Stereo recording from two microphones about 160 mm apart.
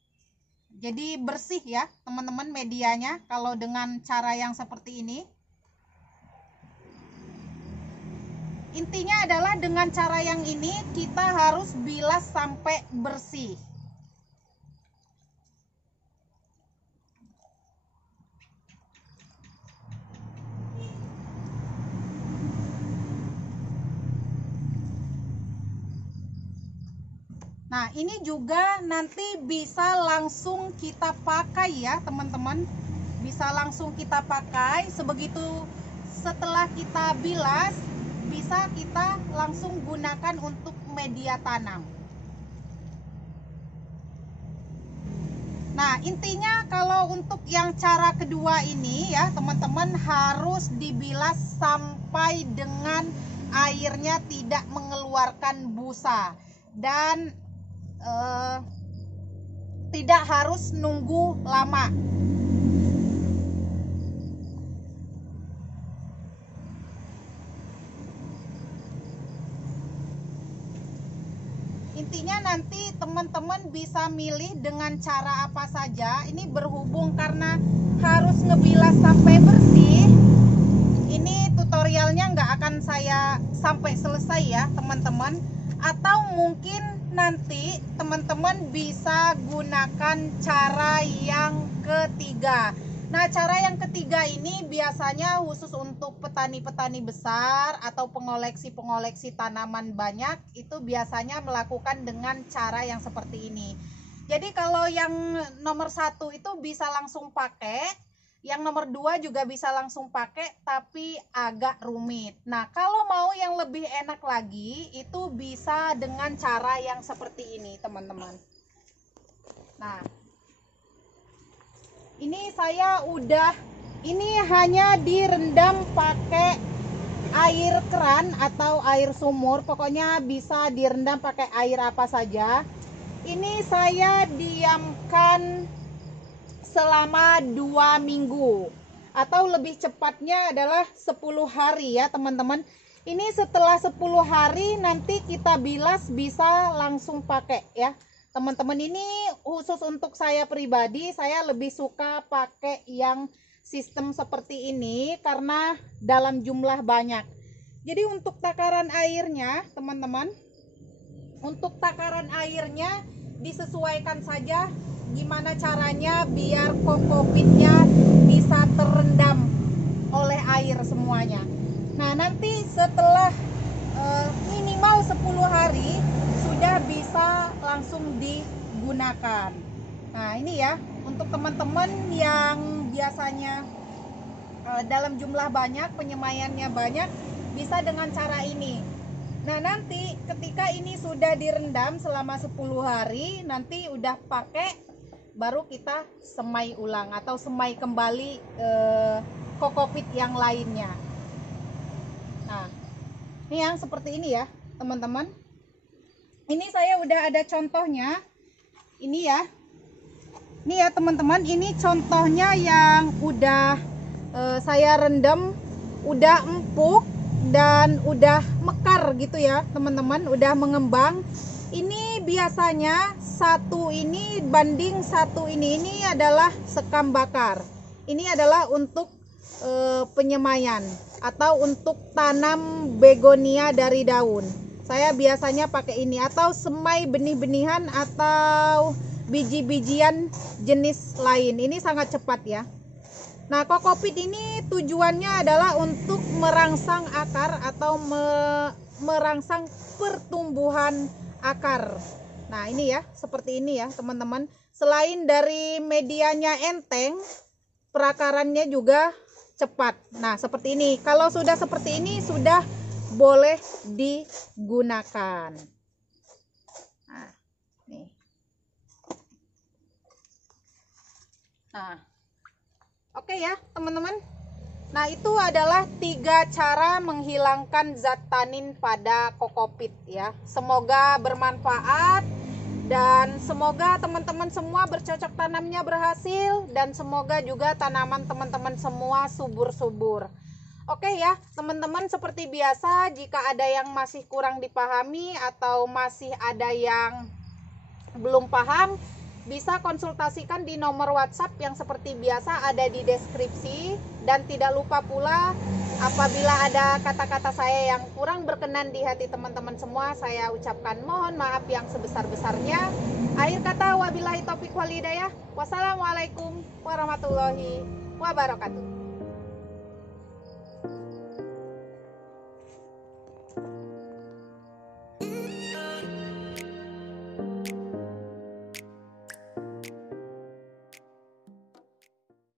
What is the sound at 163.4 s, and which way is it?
A woman's voice, 35° left (ahead or behind).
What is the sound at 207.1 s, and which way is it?
A woman's voice, 75° left (ahead or behind).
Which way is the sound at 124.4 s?
35° left (ahead or behind).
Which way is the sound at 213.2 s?
5° left (ahead or behind).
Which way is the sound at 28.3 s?
Centre (ahead or behind).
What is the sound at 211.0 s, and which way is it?
A woman's voice, centre (ahead or behind).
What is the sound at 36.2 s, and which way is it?
Speech, centre (ahead or behind).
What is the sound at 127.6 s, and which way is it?
A woman's voice, 25° left (ahead or behind).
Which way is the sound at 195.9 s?
35° left (ahead or behind).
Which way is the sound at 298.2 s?
5° right (ahead or behind).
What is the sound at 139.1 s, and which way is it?
A woman's voice, 30° left (ahead or behind).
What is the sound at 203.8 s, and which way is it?
A woman's voice, 25° left (ahead or behind).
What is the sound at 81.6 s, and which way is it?
A woman's voice, 10° left (ahead or behind).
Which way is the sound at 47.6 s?
5° left (ahead or behind).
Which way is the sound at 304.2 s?
5° right (ahead or behind).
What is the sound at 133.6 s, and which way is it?
A woman's voice, 40° left (ahead or behind).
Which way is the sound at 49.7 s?
Centre (ahead or behind).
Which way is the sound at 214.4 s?
5° left (ahead or behind).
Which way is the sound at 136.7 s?
35° left (ahead or behind).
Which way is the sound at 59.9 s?
Centre (ahead or behind).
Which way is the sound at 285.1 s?
5° right (ahead or behind).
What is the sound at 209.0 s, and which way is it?
A woman's voice, 20° left (ahead or behind).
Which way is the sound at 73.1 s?
5° left (ahead or behind).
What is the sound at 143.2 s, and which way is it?
A woman's voice, 40° left (ahead or behind).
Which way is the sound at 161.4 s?
30° left (ahead or behind).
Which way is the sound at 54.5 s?
5° left (ahead or behind).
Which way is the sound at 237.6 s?
Centre (ahead or behind).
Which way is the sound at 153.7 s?
40° left (ahead or behind).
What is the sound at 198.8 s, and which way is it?
Speech, 15° left (ahead or behind).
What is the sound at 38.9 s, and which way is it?
Speech, centre (ahead or behind).